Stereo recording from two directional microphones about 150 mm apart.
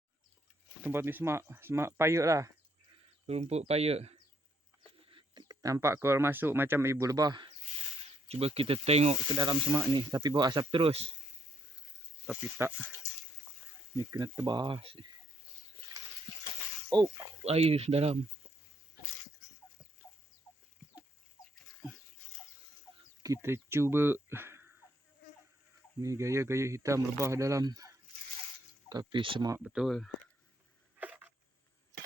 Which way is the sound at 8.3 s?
40° right (ahead or behind).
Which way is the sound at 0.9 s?
15° right (ahead or behind).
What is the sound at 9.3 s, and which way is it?
Speech, 30° right (ahead or behind).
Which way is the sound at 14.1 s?
25° right (ahead or behind).